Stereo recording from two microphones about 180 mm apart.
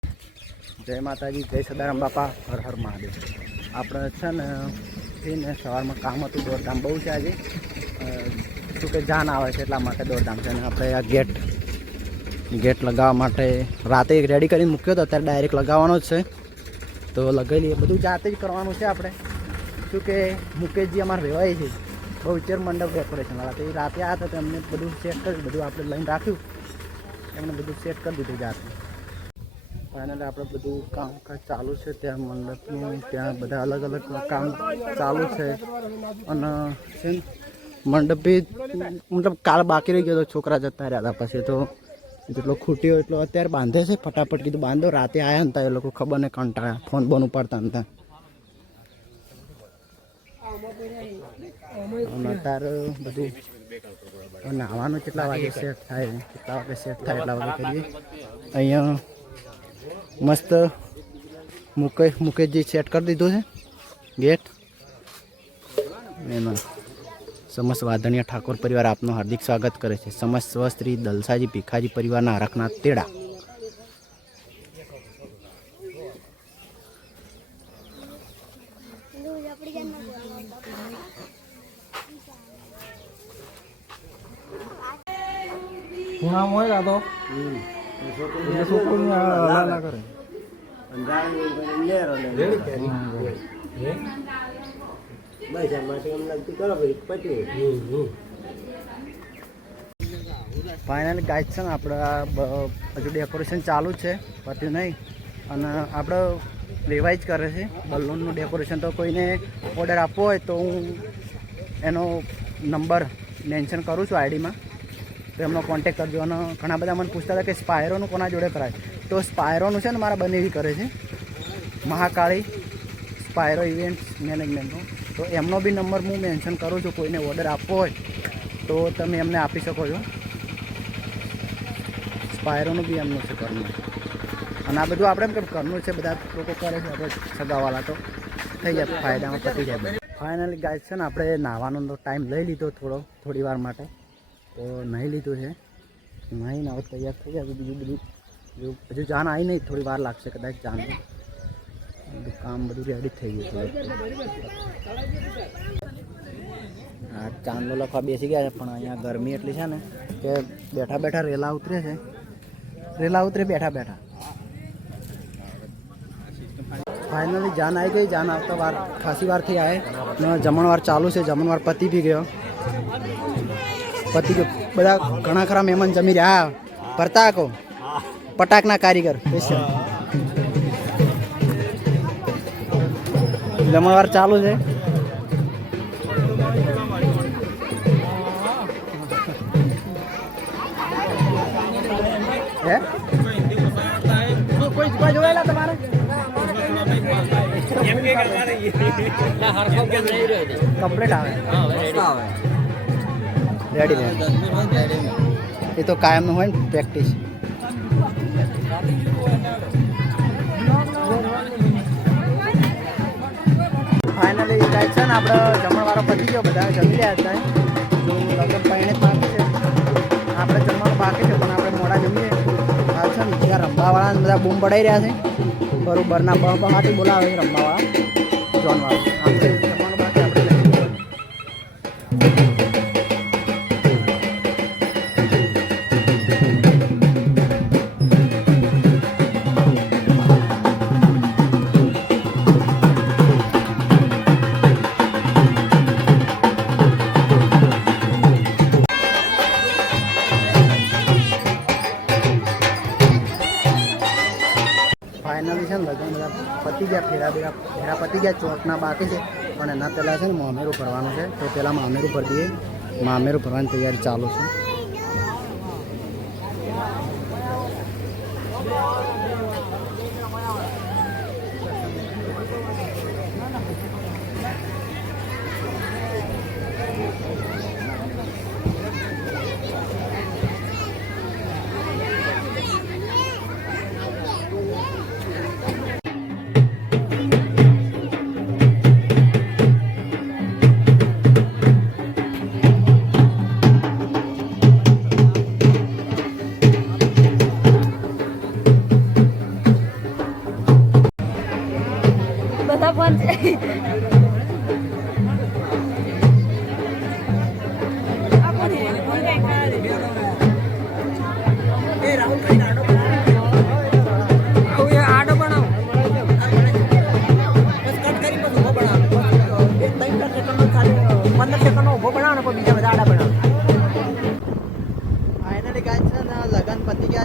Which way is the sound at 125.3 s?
10° right (ahead or behind).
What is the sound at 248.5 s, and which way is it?
Music, 60° left (ahead or behind).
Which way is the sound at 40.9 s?
15° right (ahead or behind).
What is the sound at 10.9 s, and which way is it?
Speech, 10° left (ahead or behind).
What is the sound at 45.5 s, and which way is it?
Speech, 20° left (ahead or behind).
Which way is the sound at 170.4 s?
10° left (ahead or behind).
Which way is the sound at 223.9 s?
Centre (ahead or behind).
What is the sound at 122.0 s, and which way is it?
Speech, 10° right (ahead or behind).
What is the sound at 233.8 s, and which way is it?
Music, 50° right (ahead or behind).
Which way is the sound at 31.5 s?
20° right (ahead or behind).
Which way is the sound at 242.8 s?
10° left (ahead or behind).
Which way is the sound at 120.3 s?
15° right (ahead or behind).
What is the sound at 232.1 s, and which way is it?
Music, 50° right (ahead or behind).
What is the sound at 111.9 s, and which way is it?
Speech, 5° right (ahead or behind).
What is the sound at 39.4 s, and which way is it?
A man's voice, 5° left (ahead or behind).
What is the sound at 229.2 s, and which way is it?
Music, 55° right (ahead or behind).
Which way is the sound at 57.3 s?
10° right (ahead or behind).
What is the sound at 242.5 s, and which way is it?
Music, 25° left (ahead or behind).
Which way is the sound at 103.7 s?
10° right (ahead or behind).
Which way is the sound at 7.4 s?
65° right (ahead or behind).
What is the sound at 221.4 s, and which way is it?
Music, 15° right (ahead or behind).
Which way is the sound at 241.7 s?
35° left (ahead or behind).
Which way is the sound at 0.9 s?
Centre (ahead or behind).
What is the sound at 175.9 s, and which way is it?
A man's voice, 20° left (ahead or behind).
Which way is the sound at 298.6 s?
50° left (ahead or behind).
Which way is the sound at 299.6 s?
65° left (ahead or behind).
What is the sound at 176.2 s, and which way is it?
Speech, 5° left (ahead or behind).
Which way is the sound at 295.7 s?
65° right (ahead or behind).